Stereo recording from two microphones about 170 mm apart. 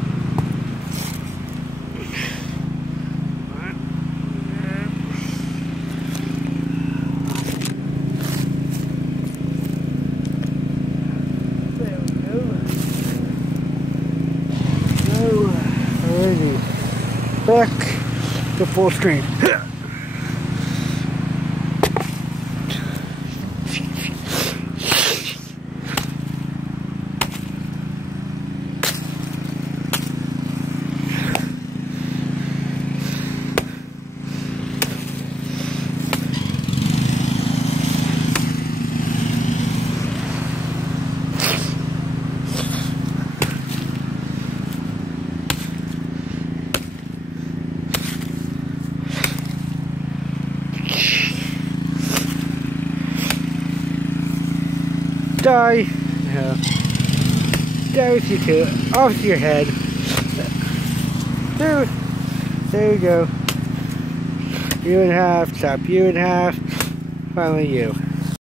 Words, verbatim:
Back to full screen. Die. Yeah. Die with you too. Off to your head. There, there you go. You in half, chop you in half. Finally you.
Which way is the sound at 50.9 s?
5° right (ahead or behind).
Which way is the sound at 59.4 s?
Centre (ahead or behind).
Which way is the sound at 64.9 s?
10° right (ahead or behind).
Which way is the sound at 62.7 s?
Centre (ahead or behind).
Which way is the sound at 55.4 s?
10° right (ahead or behind).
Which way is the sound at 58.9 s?
15° right (ahead or behind).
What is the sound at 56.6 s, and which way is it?
Vehicle, 50° left (ahead or behind).